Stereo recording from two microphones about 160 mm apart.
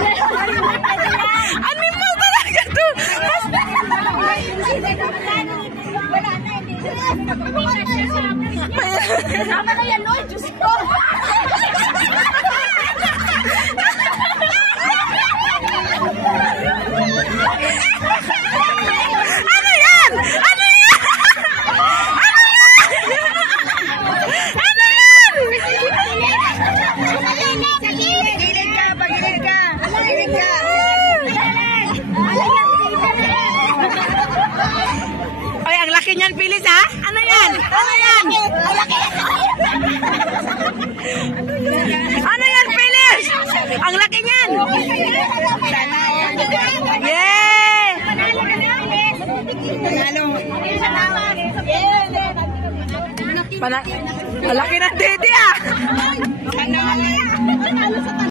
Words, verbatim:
Animal talaga to. Wala na, hindi. Sama na yan, no? Diyos ko. Ano yan? Ano yan? Ano yan? Ano yan? Pagilid ka, pagilid ka. Pagilid ka. Ay, ang laki niyan, Pilis, ha? Ano yan? Ano yan? Ano yan, Pilis? Ang laki niyan. Yeah! Ang laki ng dede, ah!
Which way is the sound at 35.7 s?
5° left (ahead or behind).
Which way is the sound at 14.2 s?
35° left (ahead or behind).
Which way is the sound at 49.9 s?
70° left (ahead or behind).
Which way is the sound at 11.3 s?
35° right (ahead or behind).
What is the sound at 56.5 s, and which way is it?
Children playing, 65° left (ahead or behind).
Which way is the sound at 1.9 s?
20° left (ahead or behind).